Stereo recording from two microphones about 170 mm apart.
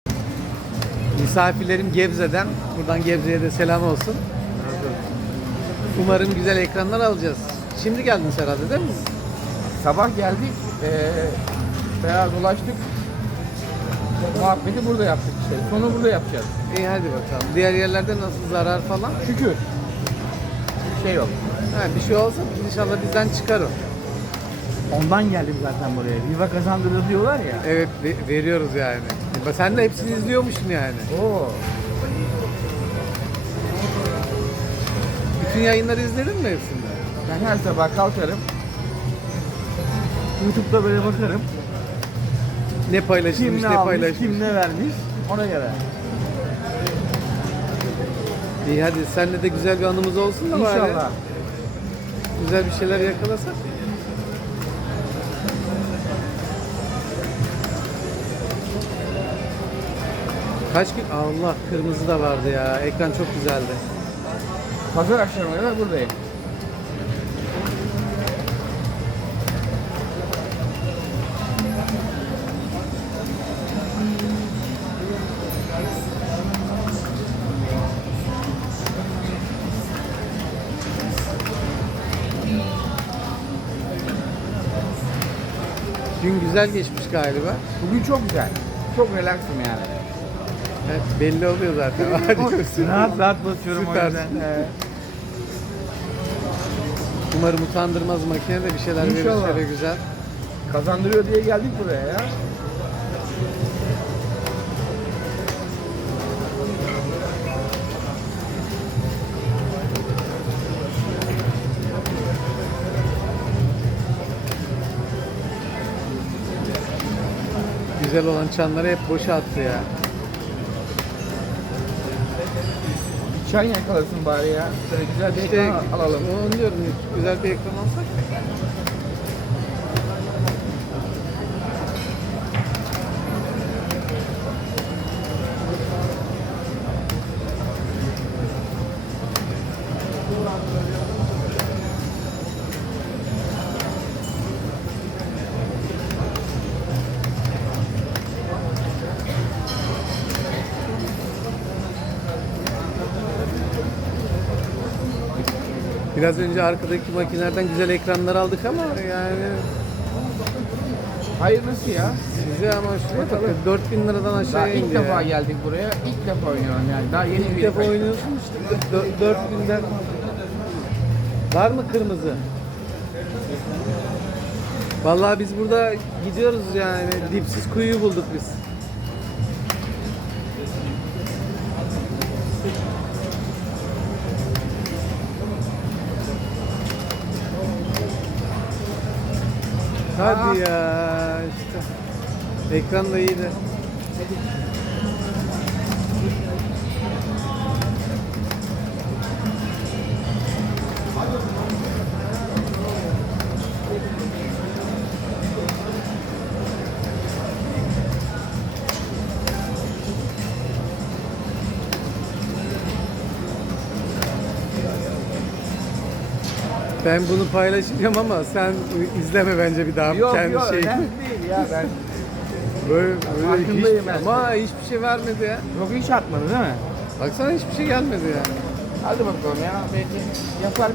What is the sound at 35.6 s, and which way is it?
Speech, 5° left (ahead or behind).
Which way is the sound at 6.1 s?
5° left (ahead or behind).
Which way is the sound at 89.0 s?
20° right (ahead or behind).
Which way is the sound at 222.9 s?
10° left (ahead or behind).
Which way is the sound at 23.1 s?
10° left (ahead or behind).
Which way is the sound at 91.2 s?
5° left (ahead or behind).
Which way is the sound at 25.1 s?
15° right (ahead or behind).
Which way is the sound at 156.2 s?
10° left (ahead or behind).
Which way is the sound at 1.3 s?
5° left (ahead or behind).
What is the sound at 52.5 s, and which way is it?
Speech, 10° left (ahead or behind).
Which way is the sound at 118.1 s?
10° left (ahead or behind).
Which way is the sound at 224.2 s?
10° left (ahead or behind).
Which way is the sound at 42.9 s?
10° left (ahead or behind).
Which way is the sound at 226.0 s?
15° right (ahead or behind).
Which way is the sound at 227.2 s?
5° left (ahead or behind).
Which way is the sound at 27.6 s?
10° left (ahead or behind).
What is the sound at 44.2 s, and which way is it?
A man's voice, 15° right (ahead or behind).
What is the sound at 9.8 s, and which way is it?
Speech, 15° right (ahead or behind).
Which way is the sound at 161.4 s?
20° right (ahead or behind).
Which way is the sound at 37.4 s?
20° right (ahead or behind).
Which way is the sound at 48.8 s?
10° left (ahead or behind).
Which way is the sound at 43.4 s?
15° right (ahead or behind).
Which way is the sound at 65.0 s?
20° right (ahead or behind).